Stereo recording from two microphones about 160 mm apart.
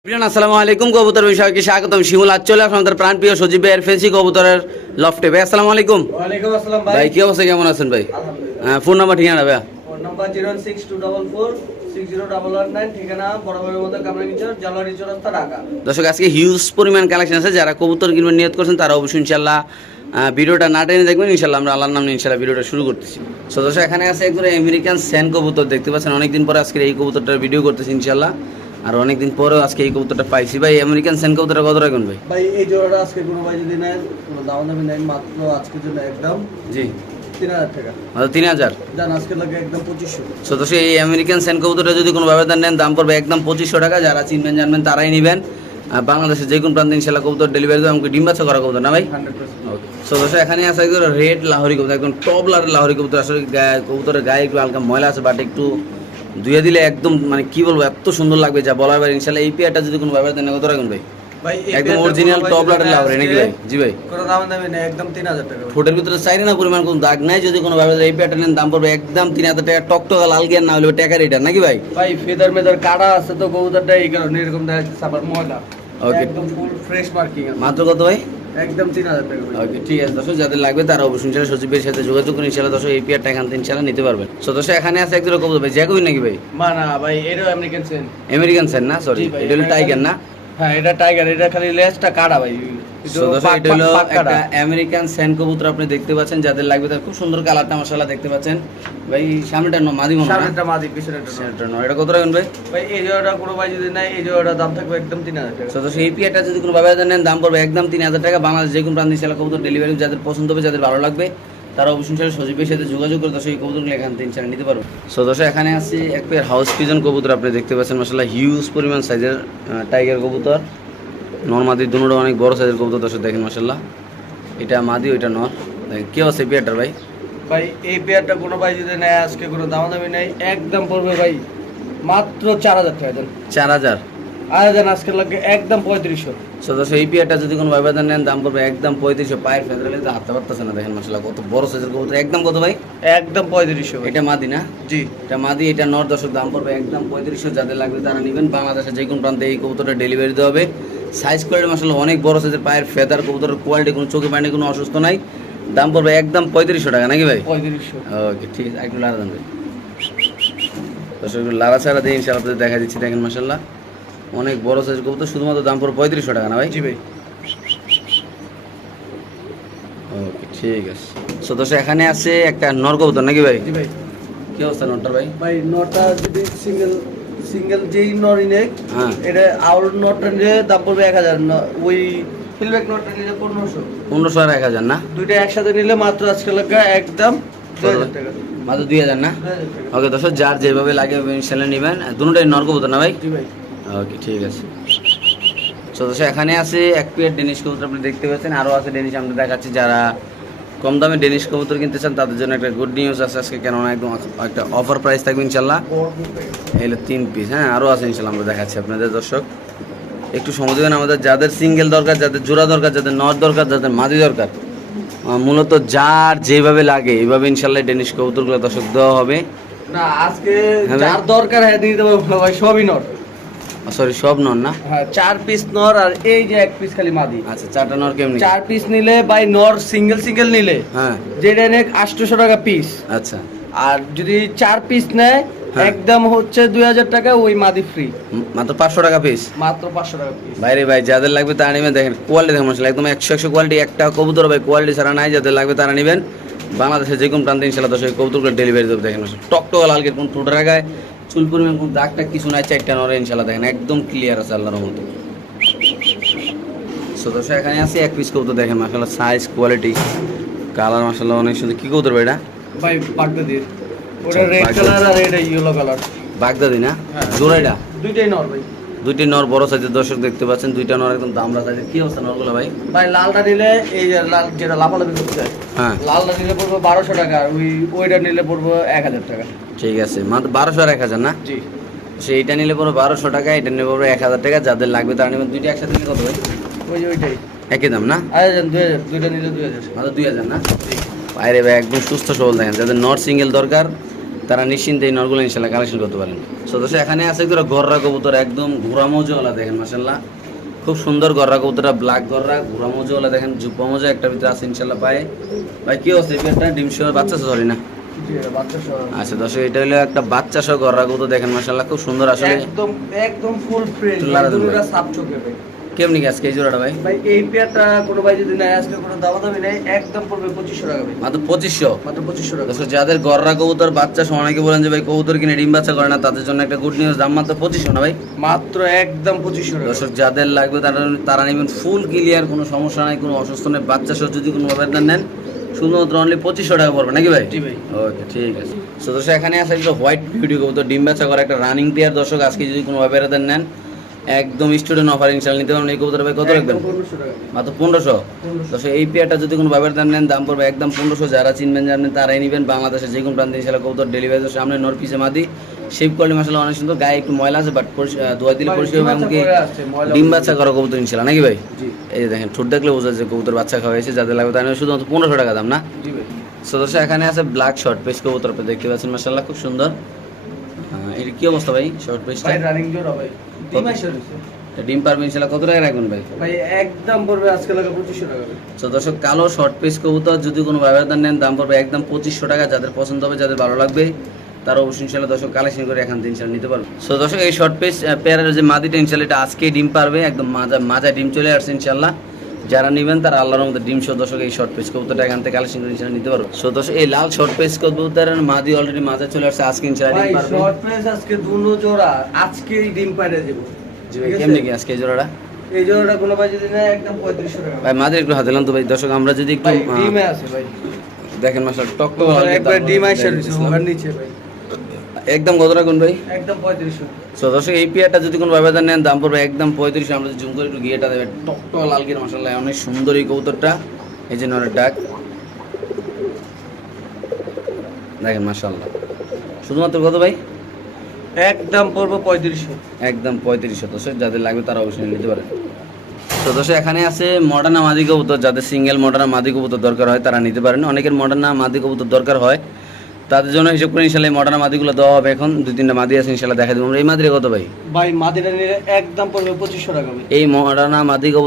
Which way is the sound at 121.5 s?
5° right (ahead or behind).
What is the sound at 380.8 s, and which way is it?
A man's voice, 40° right (ahead or behind).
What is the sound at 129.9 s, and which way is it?
A man's voice, 50° left (ahead or behind).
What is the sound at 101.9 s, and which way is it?
A man's voice, 20° right (ahead or behind).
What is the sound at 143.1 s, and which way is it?
A man's voice, 40° left (ahead or behind).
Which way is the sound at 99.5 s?
45° right (ahead or behind).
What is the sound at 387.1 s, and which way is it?
A man's voice, centre (ahead or behind).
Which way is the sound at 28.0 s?
35° right (ahead or behind).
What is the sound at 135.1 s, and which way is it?
Speech, 60° left (ahead or behind).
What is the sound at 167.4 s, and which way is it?
Bird, 20° right (ahead or behind).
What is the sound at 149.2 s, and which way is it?
A man's voice, 25° right (ahead or behind).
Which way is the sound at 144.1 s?
40° right (ahead or behind).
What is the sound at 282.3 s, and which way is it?
A man's voice, 10° right (ahead or behind).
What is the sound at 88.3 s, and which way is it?
Speech, 15° right (ahead or behind).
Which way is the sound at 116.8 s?
5° left (ahead or behind).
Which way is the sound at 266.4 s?
25° right (ahead or behind).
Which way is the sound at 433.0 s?
25° right (ahead or behind).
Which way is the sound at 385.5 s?
45° right (ahead or behind).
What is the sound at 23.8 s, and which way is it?
A man's voice, 15° right (ahead or behind).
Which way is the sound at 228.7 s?
65° left (ahead or behind).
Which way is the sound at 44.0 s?
35° right (ahead or behind).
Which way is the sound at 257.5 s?
40° right (ahead or behind).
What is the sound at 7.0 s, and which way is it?
A man's voice, 15° right (ahead or behind).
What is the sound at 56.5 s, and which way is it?
A man's voice, 5° right (ahead or behind).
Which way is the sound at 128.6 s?
40° left (ahead or behind).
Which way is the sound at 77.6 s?
30° right (ahead or behind).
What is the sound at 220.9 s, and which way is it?
Speech, 10° left (ahead or behind).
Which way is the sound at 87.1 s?
40° left (ahead or behind).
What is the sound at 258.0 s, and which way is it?
A man's voice, 20° right (ahead or behind).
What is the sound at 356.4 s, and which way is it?
A man's voice, 30° right (ahead or behind).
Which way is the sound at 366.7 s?
20° right (ahead or behind).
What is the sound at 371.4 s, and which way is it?
A man's voice, 35° right (ahead or behind).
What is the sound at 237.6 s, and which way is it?
A man's voice, 70° left (ahead or behind).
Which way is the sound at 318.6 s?
45° right (ahead or behind).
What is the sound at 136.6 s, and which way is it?
A man's voice, 20° right (ahead or behind).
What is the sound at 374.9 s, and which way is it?
A man's voice, 40° right (ahead or behind).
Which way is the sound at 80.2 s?
30° right (ahead or behind).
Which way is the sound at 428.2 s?
20° right (ahead or behind).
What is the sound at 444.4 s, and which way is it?
A man's voice, 20° right (ahead or behind).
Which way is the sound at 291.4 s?
Centre (ahead or behind).